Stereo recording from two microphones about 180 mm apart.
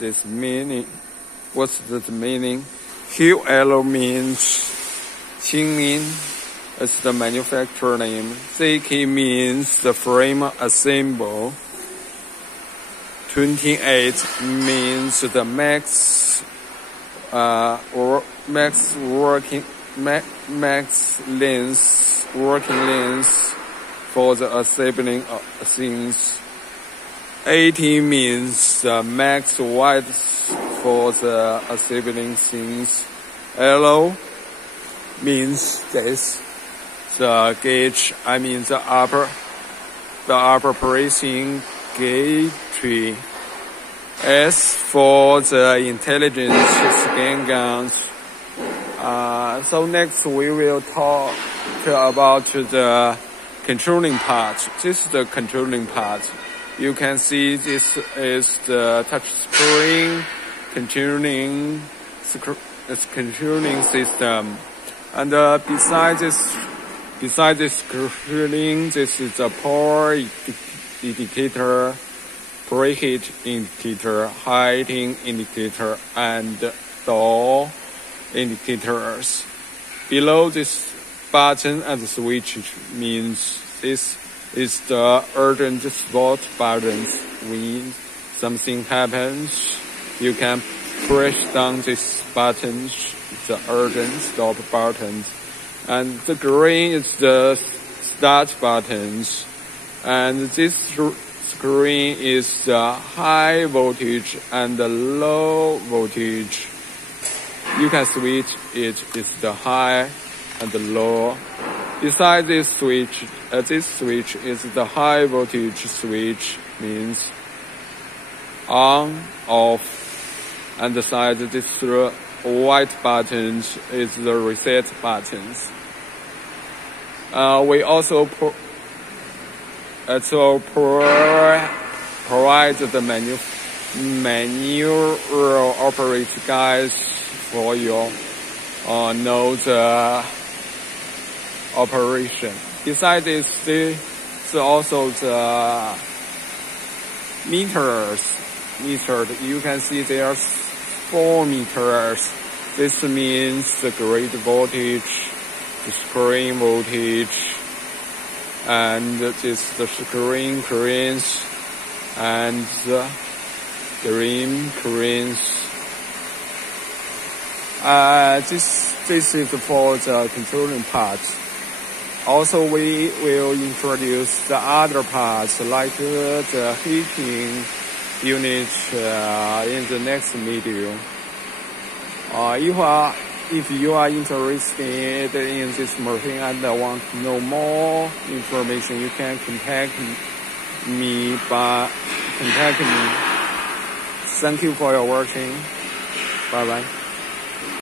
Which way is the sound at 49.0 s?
5° right (ahead or behind).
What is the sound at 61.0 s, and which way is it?
Speech, 5° left (ahead or behind).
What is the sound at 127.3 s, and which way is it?
Speech, 5° right (ahead or behind).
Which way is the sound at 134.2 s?
5° right (ahead or behind).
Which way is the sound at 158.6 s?
Centre (ahead or behind).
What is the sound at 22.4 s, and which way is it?
Speech, 5° left (ahead or behind).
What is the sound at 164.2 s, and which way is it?
Speech, centre (ahead or behind).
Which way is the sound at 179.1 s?
10° right (ahead or behind).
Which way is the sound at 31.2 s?
5° left (ahead or behind).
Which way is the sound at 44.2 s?
Centre (ahead or behind).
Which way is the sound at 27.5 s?
Centre (ahead or behind).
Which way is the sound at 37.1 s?
5° left (ahead or behind).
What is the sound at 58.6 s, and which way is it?
Speech, 10° left (ahead or behind).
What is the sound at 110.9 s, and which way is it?
Speech, 10° right (ahead or behind).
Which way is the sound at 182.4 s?
15° right (ahead or behind).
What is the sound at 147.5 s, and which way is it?
Speech, 5° right (ahead or behind).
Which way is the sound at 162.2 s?
Centre (ahead or behind).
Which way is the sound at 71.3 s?
Centre (ahead or behind).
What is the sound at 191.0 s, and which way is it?
Speech, 10° right (ahead or behind).